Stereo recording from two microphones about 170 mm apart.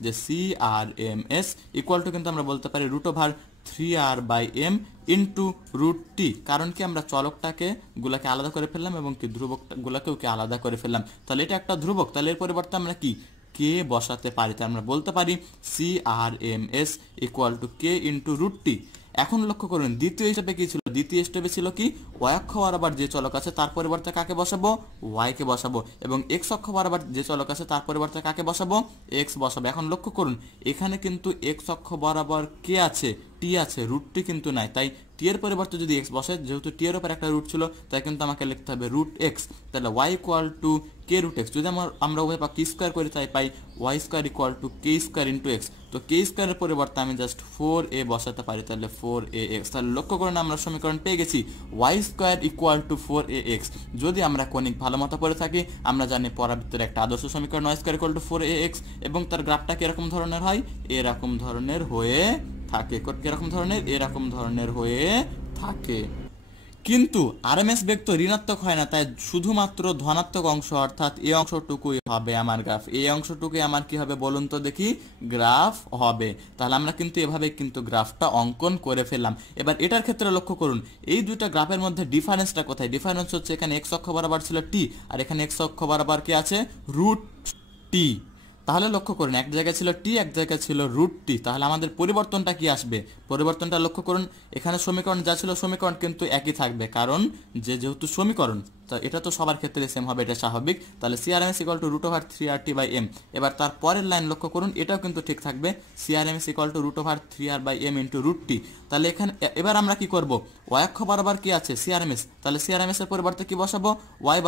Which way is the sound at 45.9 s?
30° left (ahead or behind).